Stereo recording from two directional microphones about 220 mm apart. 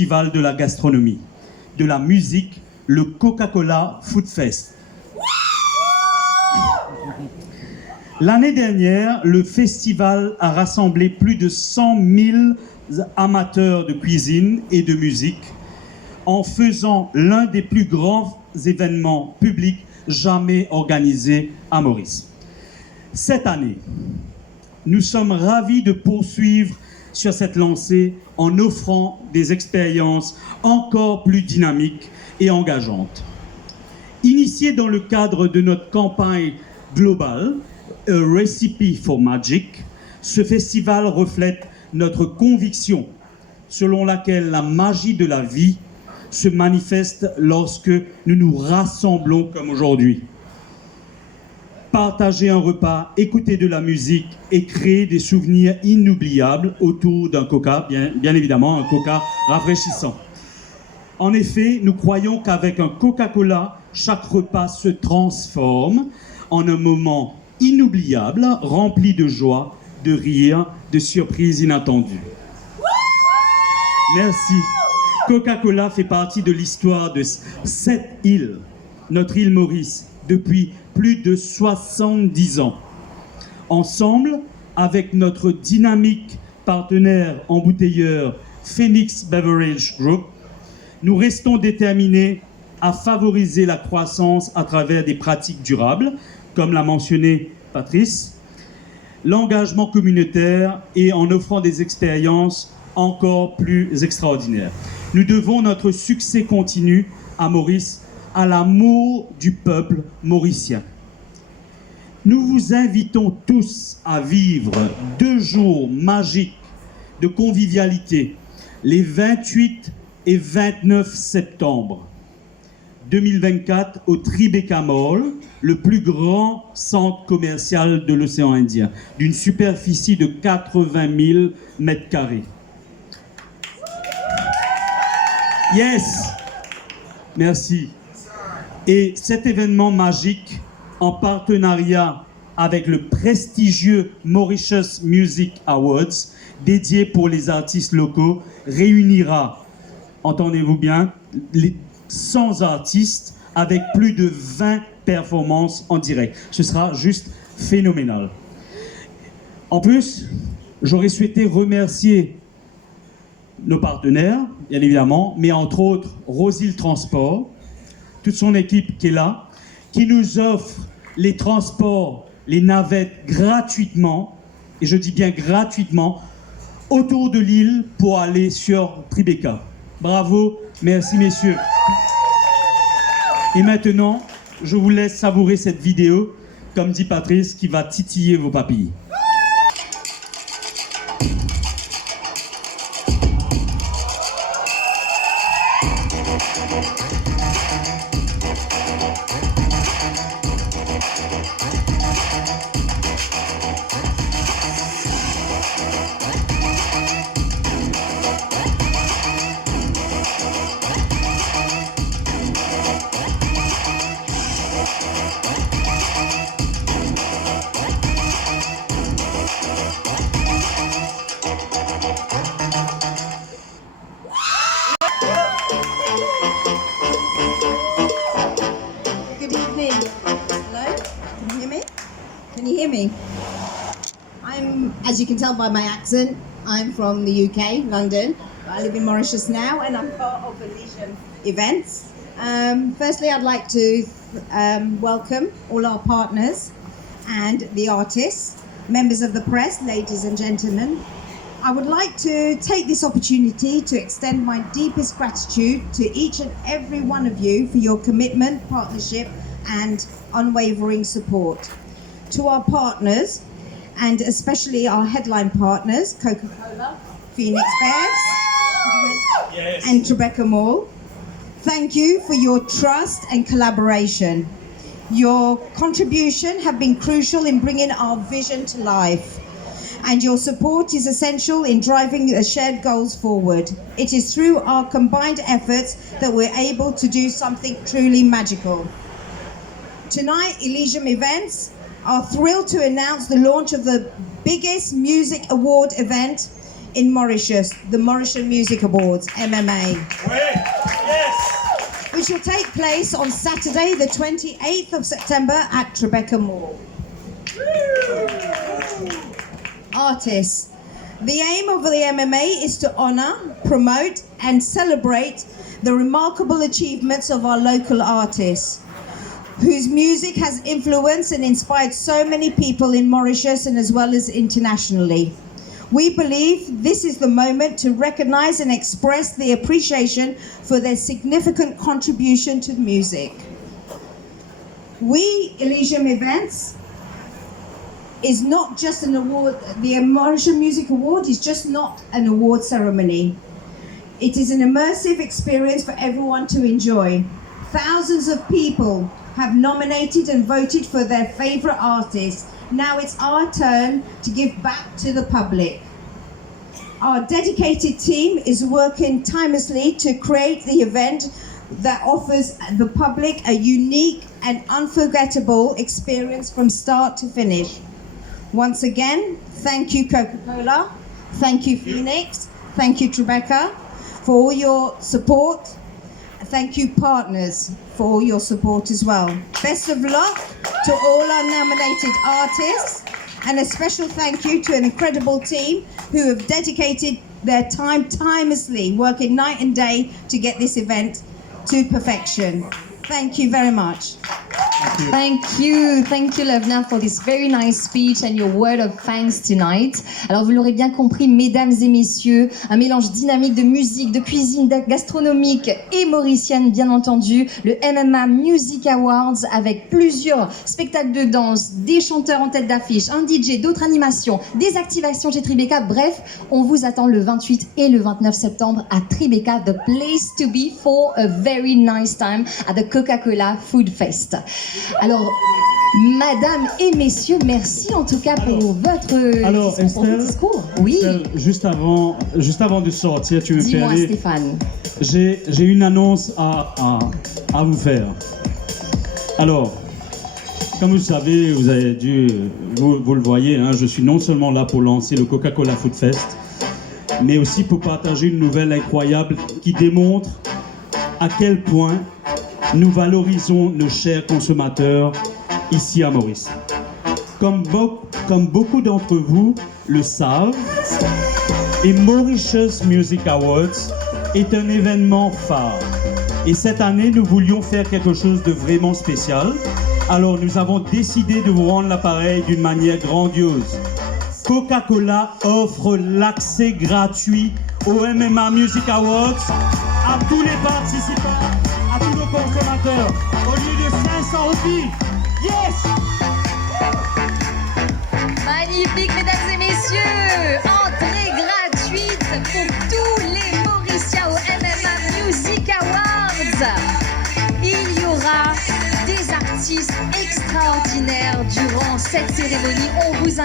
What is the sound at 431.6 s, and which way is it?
Speech, 40° left (ahead or behind).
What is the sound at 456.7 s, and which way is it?
Music, 40° left (ahead or behind).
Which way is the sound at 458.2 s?
40° left (ahead or behind).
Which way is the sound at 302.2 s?
40° left (ahead or behind).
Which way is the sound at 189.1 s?
45° right (ahead or behind).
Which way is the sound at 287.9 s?
40° left (ahead or behind).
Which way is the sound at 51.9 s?
45° left (ahead or behind).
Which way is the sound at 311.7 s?
40° left (ahead or behind).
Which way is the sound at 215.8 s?
40° right (ahead or behind).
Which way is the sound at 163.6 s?
45° left (ahead or behind).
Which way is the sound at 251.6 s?
40° left (ahead or behind).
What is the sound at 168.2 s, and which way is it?
Speech, 45° left (ahead or behind).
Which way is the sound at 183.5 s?
45° left (ahead or behind).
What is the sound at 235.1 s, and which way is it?
A woman's voice, 40° left (ahead or behind).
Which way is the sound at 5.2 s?
50° right (ahead or behind).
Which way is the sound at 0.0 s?
45° left (ahead or behind).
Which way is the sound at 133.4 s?
50° right (ahead or behind).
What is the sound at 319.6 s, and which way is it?
A woman's voice, 40° left (ahead or behind).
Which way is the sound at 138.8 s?
45° left (ahead or behind).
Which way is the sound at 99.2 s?
45° left (ahead or behind).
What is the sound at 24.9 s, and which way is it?
Speech, 45° left (ahead or behind).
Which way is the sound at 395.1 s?
40° left (ahead or behind).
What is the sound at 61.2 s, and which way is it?
Speech, 45° left (ahead or behind).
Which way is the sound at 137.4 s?
45° left (ahead or behind).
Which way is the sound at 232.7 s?
40° left (ahead or behind).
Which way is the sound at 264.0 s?
40° left (ahead or behind).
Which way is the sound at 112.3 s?
45° left (ahead or behind).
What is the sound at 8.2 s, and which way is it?
Speech, 45° left (ahead or behind).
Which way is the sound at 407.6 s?
40° left (ahead or behind).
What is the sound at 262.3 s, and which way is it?
A woman's voice, 40° left (ahead or behind).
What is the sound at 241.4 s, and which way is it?
A woman's voice, 40° left (ahead or behind).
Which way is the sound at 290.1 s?
40° left (ahead or behind).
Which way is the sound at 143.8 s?
45° left (ahead or behind).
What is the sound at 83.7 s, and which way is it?
A man's voice, 45° left (ahead or behind).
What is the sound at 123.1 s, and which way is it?
Speech, 45° left (ahead or behind).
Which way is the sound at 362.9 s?
40° left (ahead or behind).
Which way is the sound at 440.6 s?
40° left (ahead or behind).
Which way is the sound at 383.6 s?
40° left (ahead or behind).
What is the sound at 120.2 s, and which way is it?
Speech, 45° left (ahead or behind).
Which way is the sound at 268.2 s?
50° right (ahead or behind).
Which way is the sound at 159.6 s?
45° left (ahead or behind).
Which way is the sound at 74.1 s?
45° left (ahead or behind).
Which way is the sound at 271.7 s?
40° left (ahead or behind).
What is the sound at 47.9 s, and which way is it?
Speech, 45° left (ahead or behind).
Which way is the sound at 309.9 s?
40° left (ahead or behind).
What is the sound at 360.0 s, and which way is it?
A woman's voice, 40° left (ahead or behind).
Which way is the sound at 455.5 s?
40° left (ahead or behind).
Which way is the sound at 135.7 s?
45° left (ahead or behind).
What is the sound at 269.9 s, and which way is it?
Speech, 40° left (ahead or behind).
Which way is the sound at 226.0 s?
35° left (ahead or behind).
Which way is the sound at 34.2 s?
45° left (ahead or behind).